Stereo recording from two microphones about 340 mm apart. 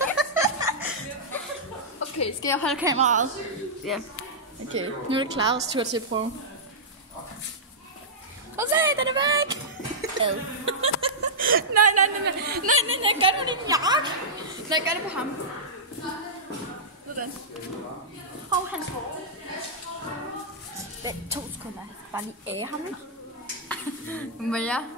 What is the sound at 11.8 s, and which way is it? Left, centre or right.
Speech, right.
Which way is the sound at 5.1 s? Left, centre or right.
Centre.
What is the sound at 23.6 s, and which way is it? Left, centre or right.
Speech, centre.